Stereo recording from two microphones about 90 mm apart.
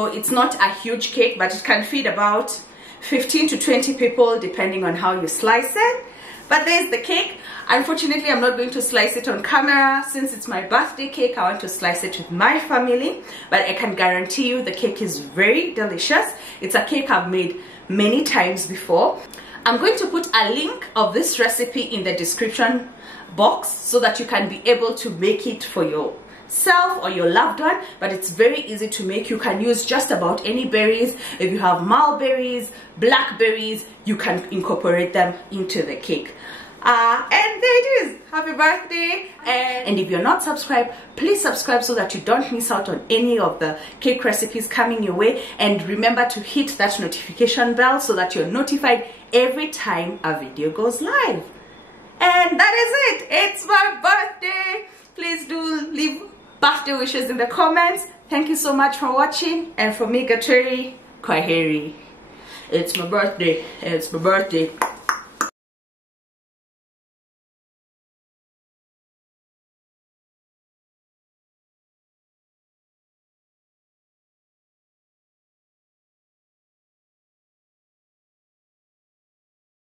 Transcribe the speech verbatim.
It's not a huge cake, but it can feed about fifteen to twenty people depending on how you slice it. But there's the cake. Unfortunately, I'm not going to slice it on camera since it's my birthday cake. I want to slice it with my family, but I can guarantee you the cake is very delicious. It's a cake I've made many times before. I'm going to put a link of this recipe in the description box so that you can be able to make it for yourself or your loved one. But it's very easy to make. You can use just about any berries. If you have mulberries, blackberries, you can incorporate them into the cake. Uh, and there it is. Happy birthday. And, and if you're not subscribed, please subscribe so that you don't miss out on any of the cake recipes coming your way. And remember to hit that notification bell so that you're notified every time a video goes live. And that is it. It's my birthday. Please do leave birthday wishes in the comments. Thank you so much for watching. And for me, Gateri, kwaheri. It's my birthday. It's my birthday.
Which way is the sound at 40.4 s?
15° left (ahead or behind).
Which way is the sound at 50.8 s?
15° left (ahead or behind).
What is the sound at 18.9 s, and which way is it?
A woman's voice, 5° left (ahead or behind).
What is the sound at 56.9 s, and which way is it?
Speech, 15° left (ahead or behind).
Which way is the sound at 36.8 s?
15° left (ahead or behind).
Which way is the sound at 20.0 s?
15° left (ahead or behind).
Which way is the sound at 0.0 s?
20° left (ahead or behind).